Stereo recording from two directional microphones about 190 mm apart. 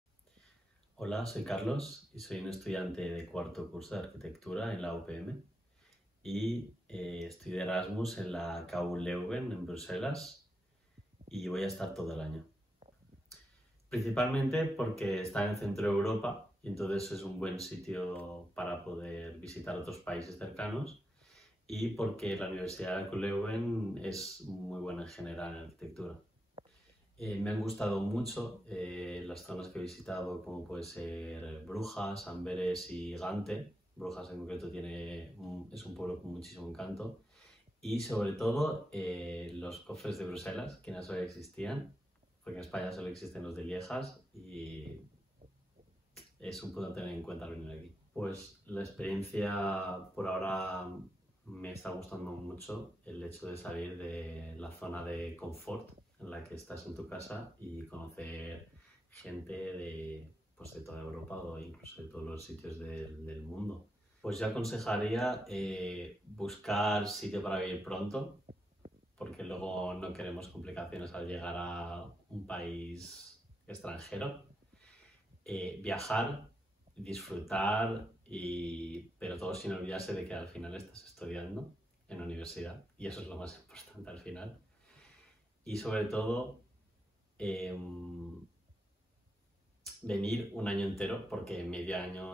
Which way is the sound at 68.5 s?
35° right (ahead or behind).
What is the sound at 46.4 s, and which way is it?
Speech, centre (ahead or behind).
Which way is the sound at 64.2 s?
Centre (ahead or behind).